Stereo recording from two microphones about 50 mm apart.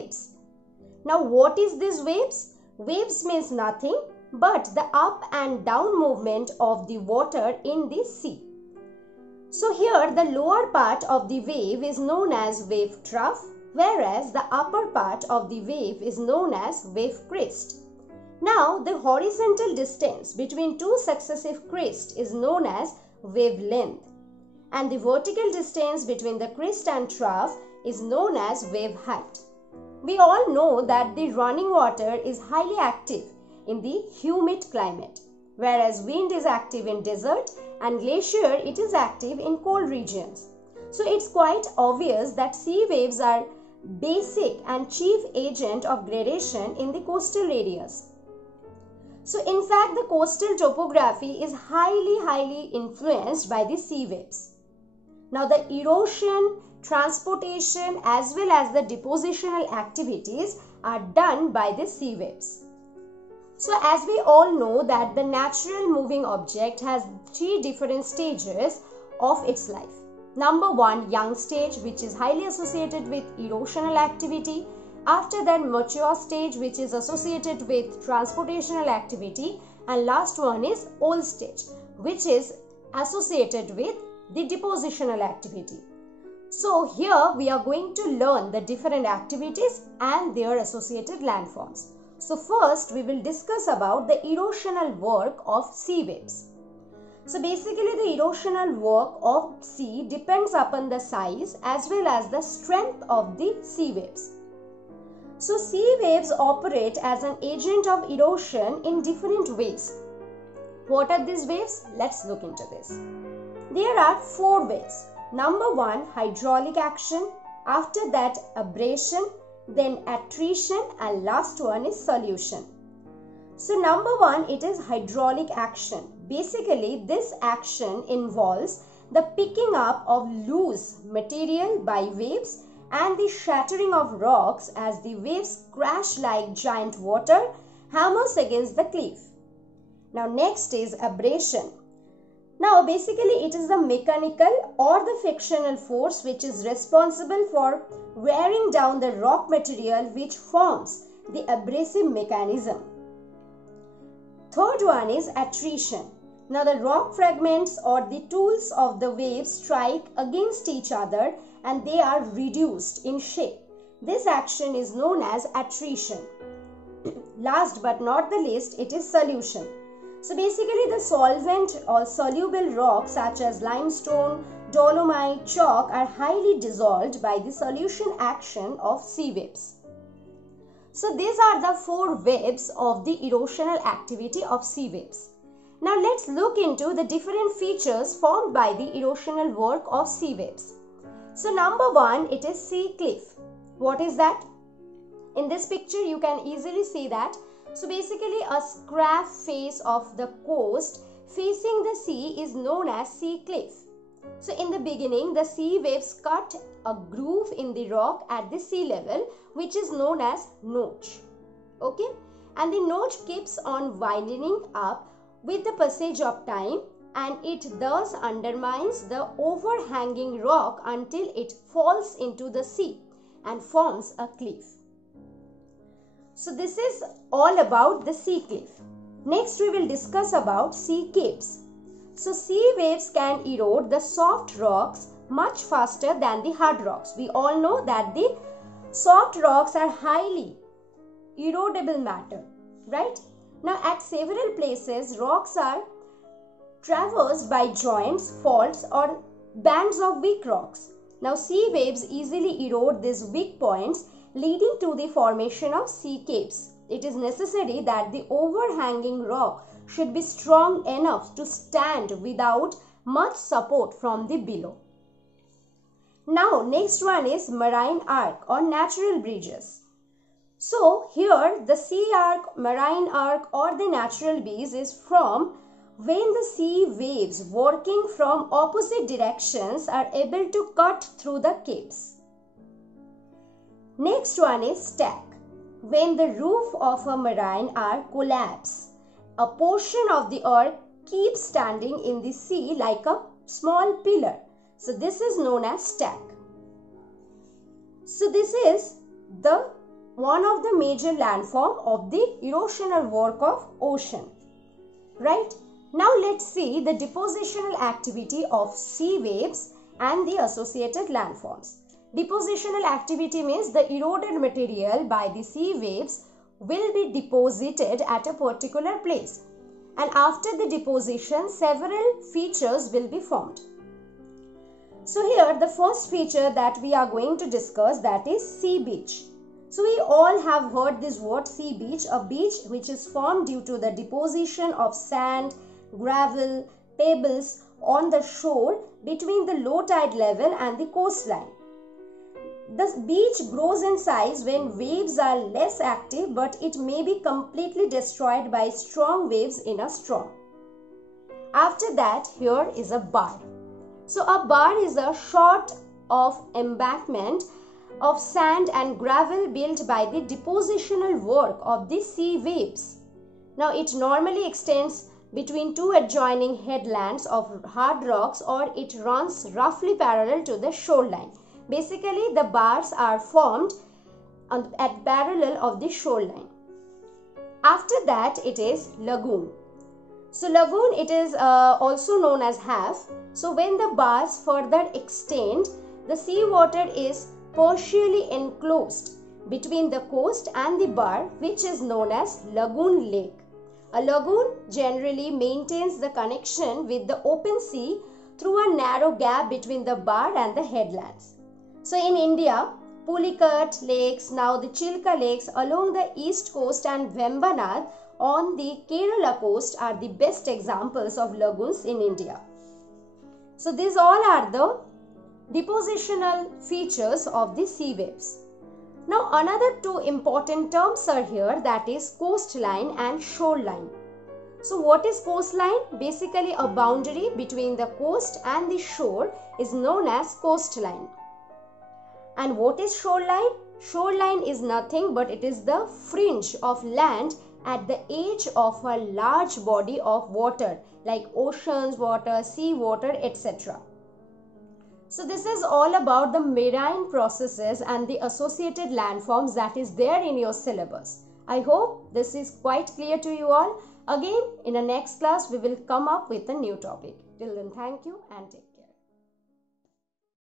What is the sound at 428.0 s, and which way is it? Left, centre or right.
Speech, left.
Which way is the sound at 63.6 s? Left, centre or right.
Right.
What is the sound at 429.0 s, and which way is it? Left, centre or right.
Speech, right.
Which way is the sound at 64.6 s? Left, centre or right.
Right.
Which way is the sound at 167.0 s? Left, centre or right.
Right.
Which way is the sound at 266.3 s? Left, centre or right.
Right.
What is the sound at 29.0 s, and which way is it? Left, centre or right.
A woman's voice, right.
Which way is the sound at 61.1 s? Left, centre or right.
Right.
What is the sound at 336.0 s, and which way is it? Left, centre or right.
Speech, right.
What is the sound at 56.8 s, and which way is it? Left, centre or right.
A woman's voice, right.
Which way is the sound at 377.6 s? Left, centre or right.
Right.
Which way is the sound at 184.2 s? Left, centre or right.
Right.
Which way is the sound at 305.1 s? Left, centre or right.
Right.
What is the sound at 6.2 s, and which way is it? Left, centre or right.
Speech, right.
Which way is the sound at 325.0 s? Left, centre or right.
Right.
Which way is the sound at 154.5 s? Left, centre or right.
Right.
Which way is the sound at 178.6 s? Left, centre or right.
Right.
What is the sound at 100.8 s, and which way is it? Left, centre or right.
A woman's voice, centre.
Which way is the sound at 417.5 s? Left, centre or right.
Right.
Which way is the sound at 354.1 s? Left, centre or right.
Centre.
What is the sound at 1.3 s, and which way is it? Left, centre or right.
A woman's voice, right.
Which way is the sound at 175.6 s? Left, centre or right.
Right.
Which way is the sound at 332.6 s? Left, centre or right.
Right.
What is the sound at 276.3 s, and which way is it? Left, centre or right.
A woman's voice, right.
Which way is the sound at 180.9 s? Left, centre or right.
Right.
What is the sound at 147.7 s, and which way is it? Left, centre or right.
Speech, right.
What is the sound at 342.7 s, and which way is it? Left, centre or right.
A woman's voice, right.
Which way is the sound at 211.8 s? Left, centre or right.
Centre.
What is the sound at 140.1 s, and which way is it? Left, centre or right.
A woman's voice, right.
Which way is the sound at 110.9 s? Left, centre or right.
Right.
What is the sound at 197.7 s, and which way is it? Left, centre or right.
A woman's voice, right.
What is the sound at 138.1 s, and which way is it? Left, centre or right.
Speech, right.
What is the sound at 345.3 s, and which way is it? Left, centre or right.
Speech, right.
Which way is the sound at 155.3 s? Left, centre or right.
Right.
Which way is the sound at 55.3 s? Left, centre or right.
Right.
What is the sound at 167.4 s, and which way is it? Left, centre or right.
A woman's voice, right.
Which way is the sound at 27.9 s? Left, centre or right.
Centre.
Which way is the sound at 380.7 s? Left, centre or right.
Right.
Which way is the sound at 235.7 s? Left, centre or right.
Centre.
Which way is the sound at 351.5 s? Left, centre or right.
Right.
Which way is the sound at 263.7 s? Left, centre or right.
Right.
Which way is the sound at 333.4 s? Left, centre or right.
Right.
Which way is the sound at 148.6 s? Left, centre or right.
Right.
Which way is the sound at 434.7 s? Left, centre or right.
Centre.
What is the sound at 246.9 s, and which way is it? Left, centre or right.
A woman's voice, right.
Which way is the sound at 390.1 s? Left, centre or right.
Centre.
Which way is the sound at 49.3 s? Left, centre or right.
Right.